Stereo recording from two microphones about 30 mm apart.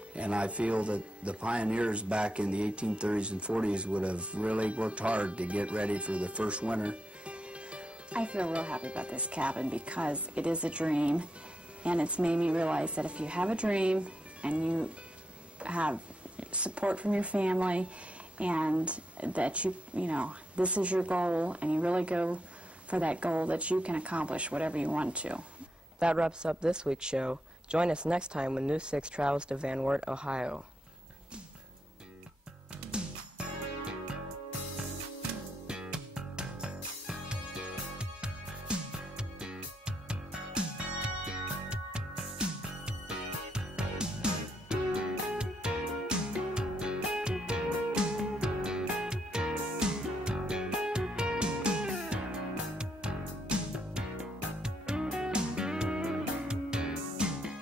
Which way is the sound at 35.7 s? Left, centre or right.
Right.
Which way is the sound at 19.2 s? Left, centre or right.
Right.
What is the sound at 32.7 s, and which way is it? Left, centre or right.
Music, right.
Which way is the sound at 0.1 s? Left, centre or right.
Right.